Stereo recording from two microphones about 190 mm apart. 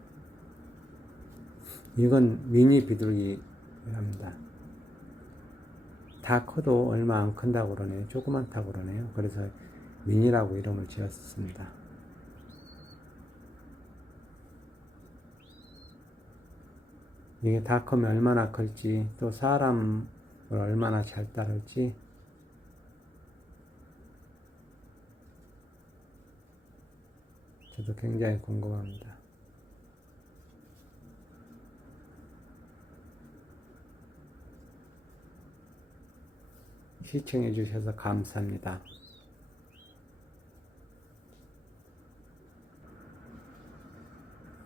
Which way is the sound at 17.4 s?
10° right (ahead or behind).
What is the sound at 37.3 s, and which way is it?
Speech, 10° right (ahead or behind).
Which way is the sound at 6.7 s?
20° right (ahead or behind).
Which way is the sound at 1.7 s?
20° right (ahead or behind).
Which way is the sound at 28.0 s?
15° right (ahead or behind).